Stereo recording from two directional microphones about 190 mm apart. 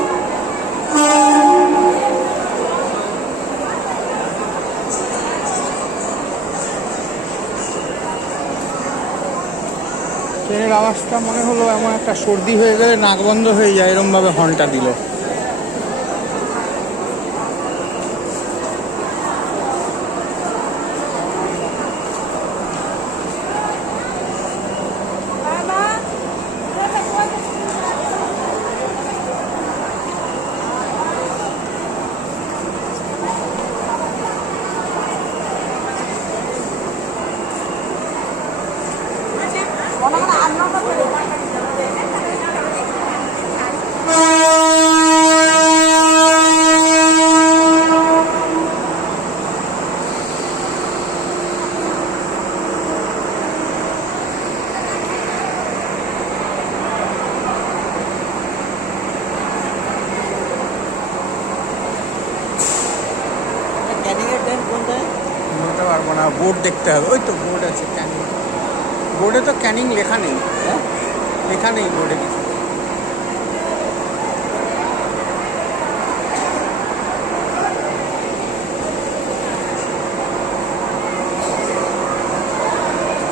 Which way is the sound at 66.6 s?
65° left (ahead or behind).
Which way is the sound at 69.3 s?
65° left (ahead or behind).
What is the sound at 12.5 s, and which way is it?
Speech, 25° left (ahead or behind).